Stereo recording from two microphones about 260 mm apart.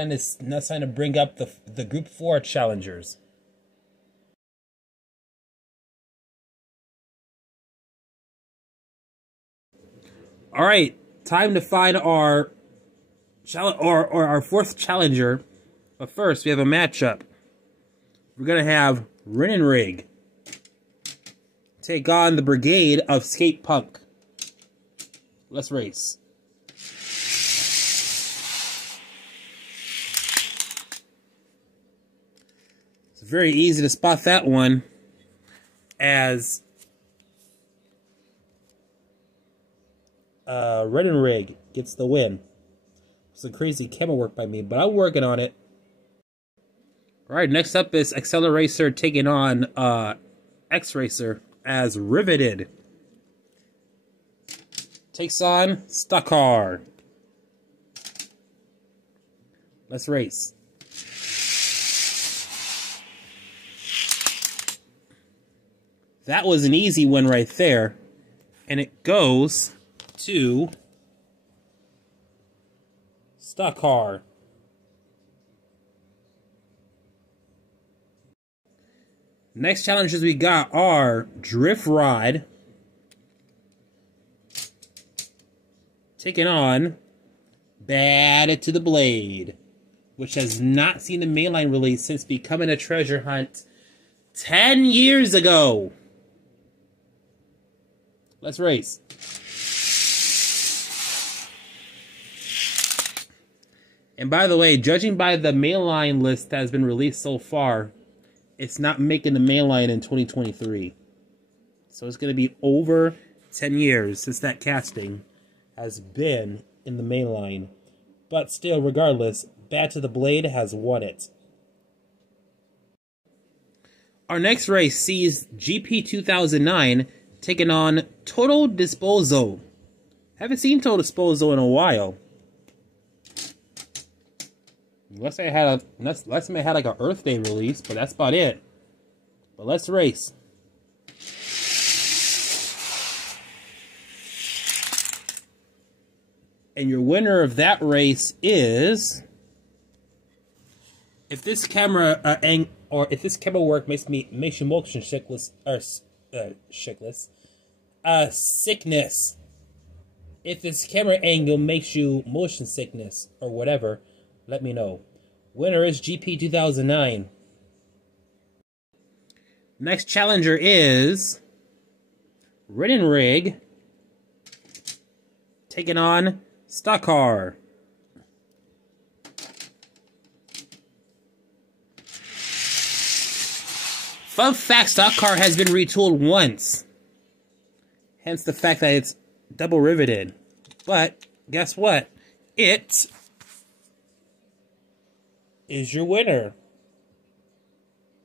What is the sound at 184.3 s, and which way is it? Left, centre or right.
Speech, centre.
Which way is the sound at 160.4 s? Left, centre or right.
Centre.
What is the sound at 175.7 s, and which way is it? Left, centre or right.
Speech, centre.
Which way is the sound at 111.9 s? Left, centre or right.
Centre.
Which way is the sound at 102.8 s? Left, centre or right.
Centre.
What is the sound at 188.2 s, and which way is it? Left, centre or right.
Speech, centre.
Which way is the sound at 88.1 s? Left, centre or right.
Left.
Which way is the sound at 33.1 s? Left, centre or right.
Centre.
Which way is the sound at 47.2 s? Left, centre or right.
Centre.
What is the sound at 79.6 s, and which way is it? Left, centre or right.
Speech, centre.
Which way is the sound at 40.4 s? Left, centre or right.
Centre.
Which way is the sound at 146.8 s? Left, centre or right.
Centre.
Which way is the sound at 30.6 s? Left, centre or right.
Centre.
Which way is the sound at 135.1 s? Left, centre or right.
Centre.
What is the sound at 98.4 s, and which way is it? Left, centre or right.
Speech, centre.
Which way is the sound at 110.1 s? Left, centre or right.
Centre.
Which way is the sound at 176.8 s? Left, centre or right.
Centre.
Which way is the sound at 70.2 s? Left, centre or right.
Centre.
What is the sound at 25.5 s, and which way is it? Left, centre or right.
Speech, centre.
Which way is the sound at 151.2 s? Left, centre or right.
Centre.